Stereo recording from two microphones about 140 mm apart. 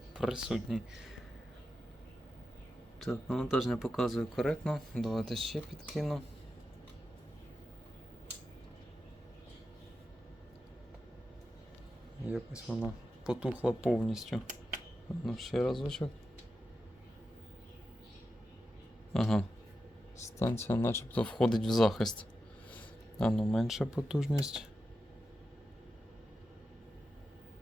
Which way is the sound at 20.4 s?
15° left (ahead or behind).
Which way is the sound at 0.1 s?
5° right (ahead or behind).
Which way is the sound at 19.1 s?
5° left (ahead or behind).